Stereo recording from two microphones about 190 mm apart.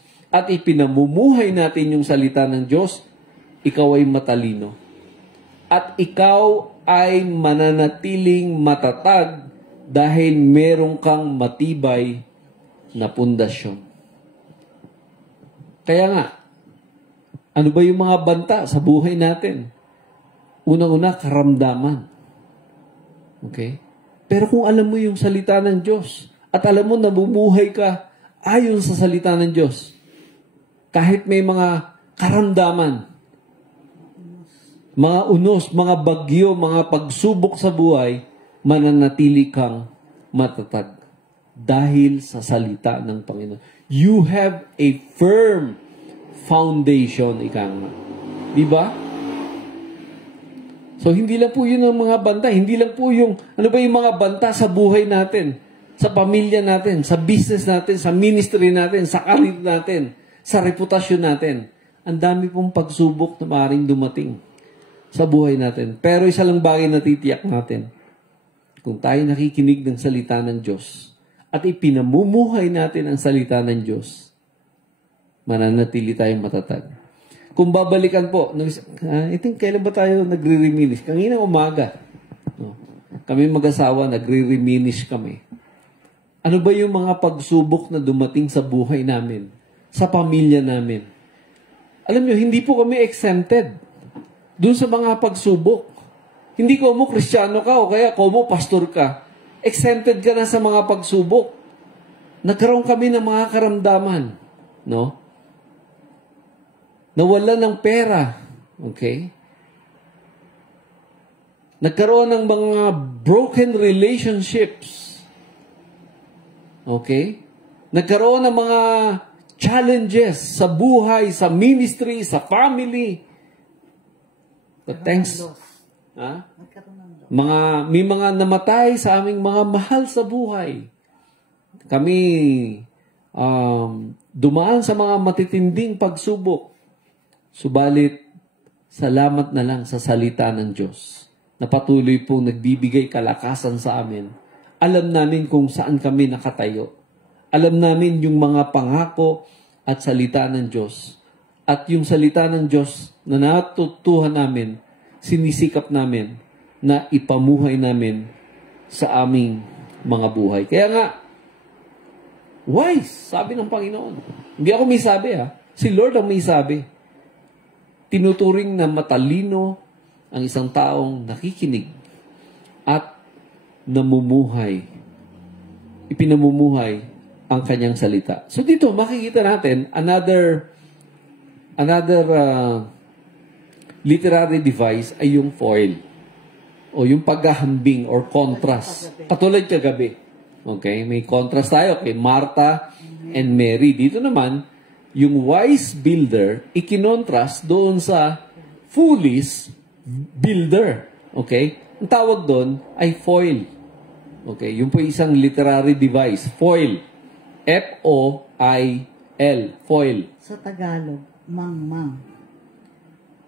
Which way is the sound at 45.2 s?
35° right (ahead or behind).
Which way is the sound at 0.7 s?
35° right (ahead or behind).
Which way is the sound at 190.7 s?
50° right (ahead or behind).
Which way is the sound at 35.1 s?
60° right (ahead or behind).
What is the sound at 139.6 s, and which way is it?
Speech, 60° right (ahead or behind).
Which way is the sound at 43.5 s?
35° right (ahead or behind).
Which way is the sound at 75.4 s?
45° right (ahead or behind).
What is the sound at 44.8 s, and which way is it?
Speech, 60° right (ahead or behind).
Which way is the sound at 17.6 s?
35° right (ahead or behind).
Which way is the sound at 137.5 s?
35° right (ahead or behind).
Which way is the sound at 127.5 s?
35° right (ahead or behind).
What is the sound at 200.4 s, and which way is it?
Speech, 55° right (ahead or behind).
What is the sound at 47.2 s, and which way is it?
Speech, 50° right (ahead or behind).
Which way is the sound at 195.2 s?
40° right (ahead or behind).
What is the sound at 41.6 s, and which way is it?
Speech, 35° right (ahead or behind).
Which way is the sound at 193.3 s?
40° right (ahead or behind).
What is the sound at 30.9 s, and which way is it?
Speech, 35° right (ahead or behind).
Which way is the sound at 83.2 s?
35° right (ahead or behind).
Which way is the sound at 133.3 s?
30° right (ahead or behind).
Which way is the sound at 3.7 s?
50° right (ahead or behind).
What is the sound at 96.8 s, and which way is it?
Speech, 35° right (ahead or behind).